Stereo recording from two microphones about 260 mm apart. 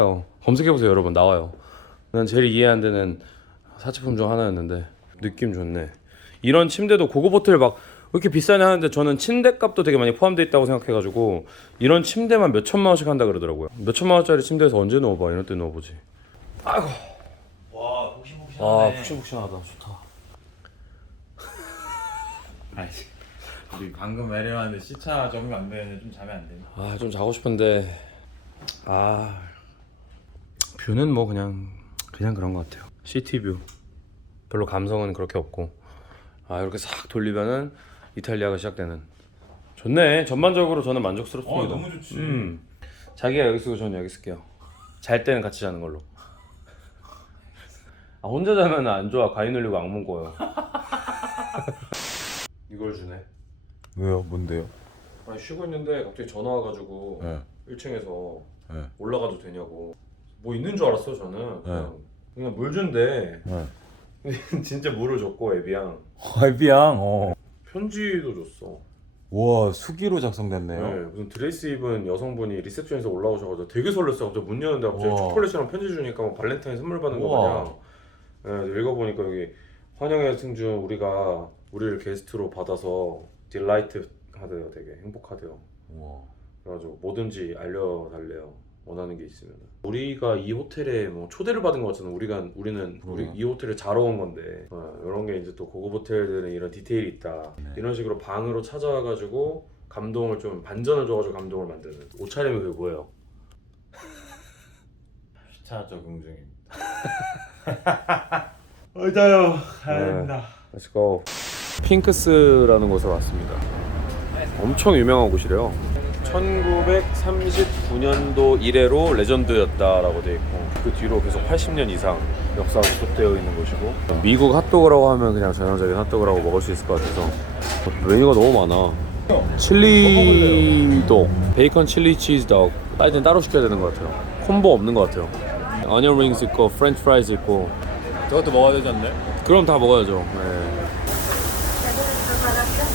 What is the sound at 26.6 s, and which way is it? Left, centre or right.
A man's voice, left.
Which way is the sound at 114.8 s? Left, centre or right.
Centre.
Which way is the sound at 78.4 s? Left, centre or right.
Centre.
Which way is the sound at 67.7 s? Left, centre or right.
Centre.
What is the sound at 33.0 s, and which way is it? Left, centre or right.
A man's voice, centre.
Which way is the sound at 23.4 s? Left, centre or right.
Centre.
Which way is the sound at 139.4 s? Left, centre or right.
Right.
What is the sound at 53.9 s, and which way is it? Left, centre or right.
Speech, centre.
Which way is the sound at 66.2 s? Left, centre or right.
Centre.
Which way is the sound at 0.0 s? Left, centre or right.
Left.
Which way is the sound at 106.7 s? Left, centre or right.
Centre.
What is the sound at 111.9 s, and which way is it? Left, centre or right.
Speech, right.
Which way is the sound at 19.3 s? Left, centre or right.
Left.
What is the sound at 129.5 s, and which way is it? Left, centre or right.
Speech, centre.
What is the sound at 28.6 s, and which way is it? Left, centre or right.
Speech, left.